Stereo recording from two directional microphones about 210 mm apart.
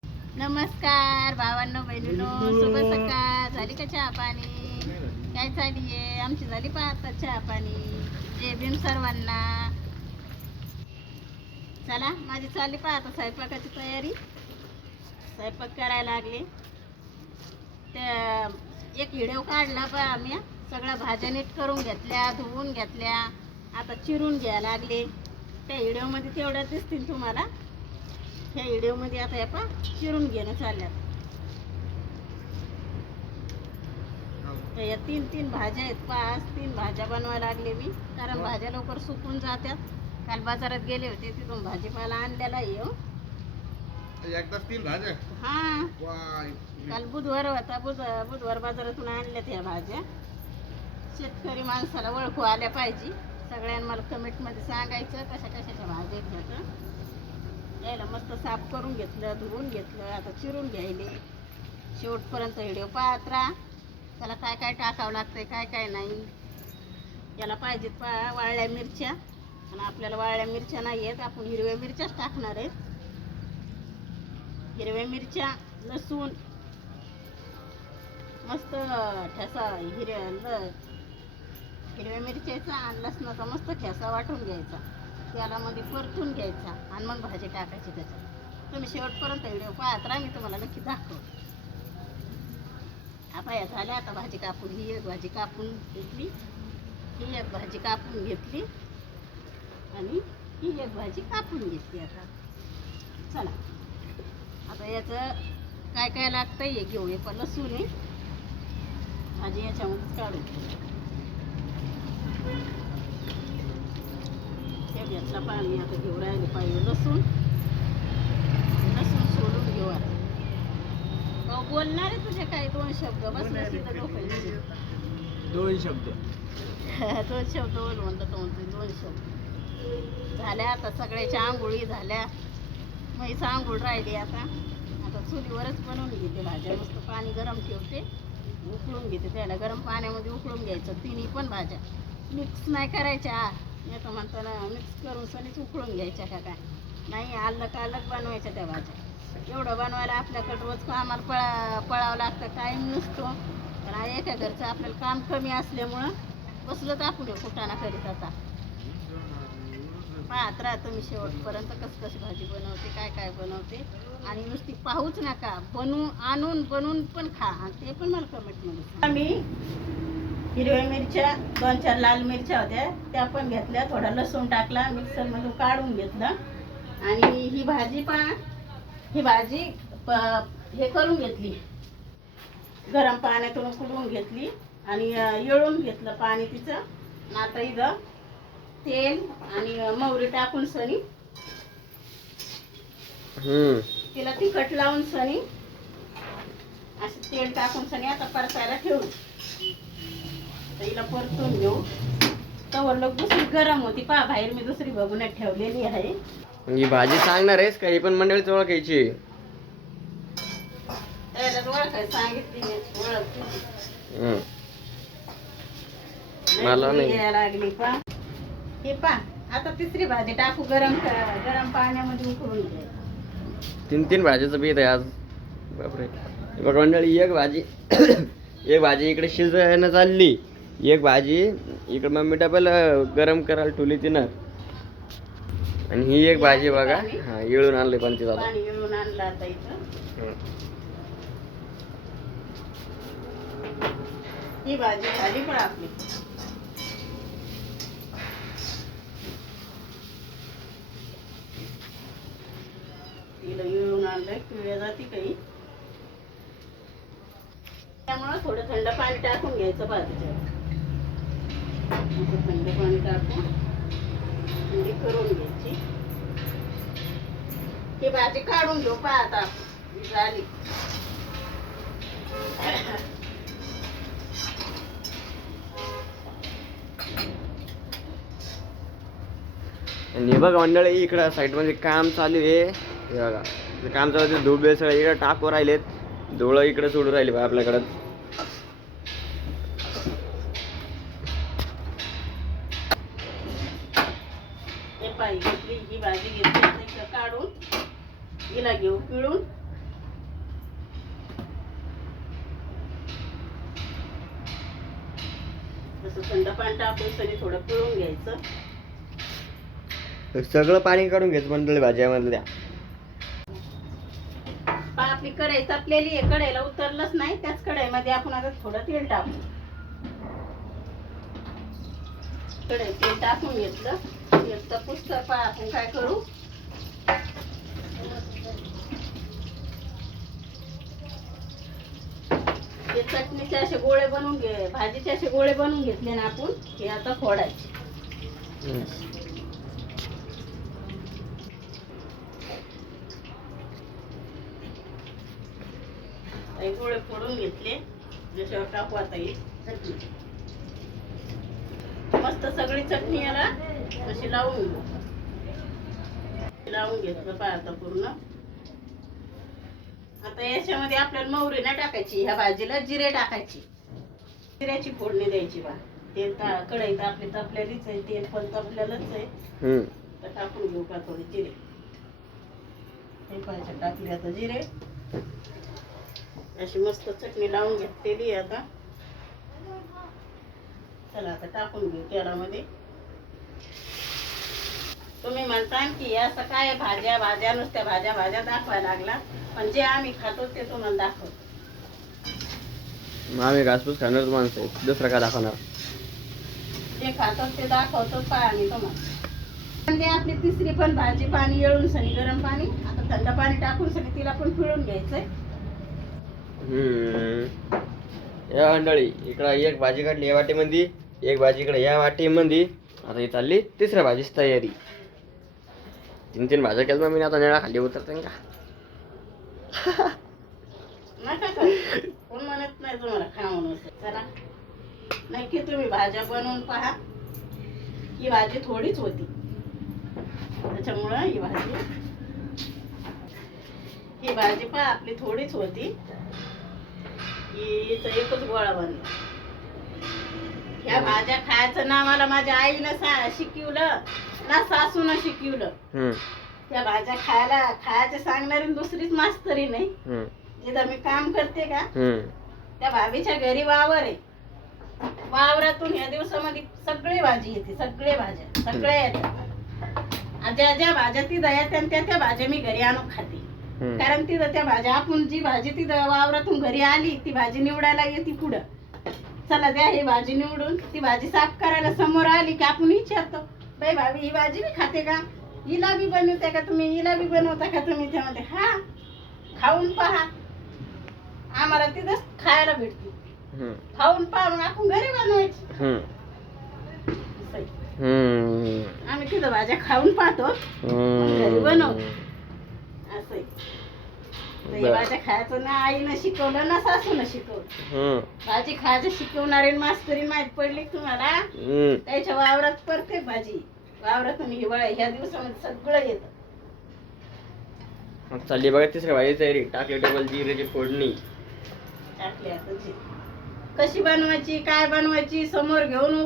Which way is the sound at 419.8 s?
Centre (ahead or behind).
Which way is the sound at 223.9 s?
Centre (ahead or behind).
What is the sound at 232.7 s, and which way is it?
Speech, centre (ahead or behind).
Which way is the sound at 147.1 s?
5° right (ahead or behind).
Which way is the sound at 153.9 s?
5° right (ahead or behind).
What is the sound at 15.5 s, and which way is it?
A woman's voice, 10° right (ahead or behind).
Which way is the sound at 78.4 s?
5° right (ahead or behind).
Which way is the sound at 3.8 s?
5° right (ahead or behind).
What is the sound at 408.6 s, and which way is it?
Speech, 20° right (ahead or behind).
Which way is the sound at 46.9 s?
5° right (ahead or behind).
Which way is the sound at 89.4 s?
5° right (ahead or behind).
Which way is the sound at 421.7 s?
5° right (ahead or behind).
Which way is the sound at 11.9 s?
5° right (ahead or behind).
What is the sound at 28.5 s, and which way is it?
Speech, 5° right (ahead or behind).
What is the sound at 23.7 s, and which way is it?
Speech, 10° right (ahead or behind).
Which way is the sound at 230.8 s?
15° right (ahead or behind).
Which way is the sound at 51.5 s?
15° right (ahead or behind).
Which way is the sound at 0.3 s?
5° right (ahead or behind).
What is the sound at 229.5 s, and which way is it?
Speech, 30° right (ahead or behind).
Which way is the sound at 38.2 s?
10° right (ahead or behind).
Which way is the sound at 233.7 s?
20° right (ahead or behind).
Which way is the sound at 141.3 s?
Centre (ahead or behind).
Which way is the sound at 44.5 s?
65° right (ahead or behind).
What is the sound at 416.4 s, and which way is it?
Speech, 5° right (ahead or behind).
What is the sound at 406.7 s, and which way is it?
Speech, 15° right (ahead or behind).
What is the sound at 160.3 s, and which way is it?
A woman's voice, centre (ahead or behind).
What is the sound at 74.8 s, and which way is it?
A woman's voice, 10° right (ahead or behind).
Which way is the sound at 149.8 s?
5° right (ahead or behind).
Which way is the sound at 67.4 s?
10° right (ahead or behind).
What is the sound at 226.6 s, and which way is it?
Speech, 15° right (ahead or behind).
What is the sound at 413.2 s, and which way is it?
Speech, 10° left (ahead or behind).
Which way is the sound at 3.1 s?
5° right (ahead or behind).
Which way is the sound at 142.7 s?
Centre (ahead or behind).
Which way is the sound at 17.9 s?
10° right (ahead or behind).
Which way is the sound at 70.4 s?
10° right (ahead or behind).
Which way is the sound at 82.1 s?
15° right (ahead or behind).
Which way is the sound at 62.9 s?
5° right (ahead or behind).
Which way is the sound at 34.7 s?
5° right (ahead or behind).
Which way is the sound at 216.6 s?
5° right (ahead or behind).